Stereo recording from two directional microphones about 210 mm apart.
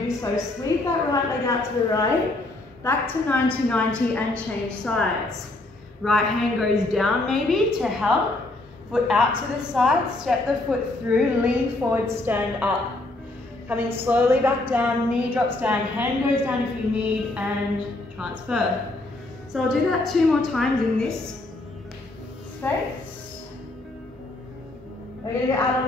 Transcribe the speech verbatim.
So sweep that right leg out to the right, back to ninety ninety and change sides. Right hand goes down maybe to help. Foot out to the side, step the foot through, lean forward, stand up. Coming slowly back down, knee drops down, hand goes down if you need, and transfer. So I'll do that two more times in this space. We're going to get out on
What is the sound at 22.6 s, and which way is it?
A woman's voice, 10° left (ahead or behind).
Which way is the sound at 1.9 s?
15° left (ahead or behind).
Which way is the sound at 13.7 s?
10° right (ahead or behind).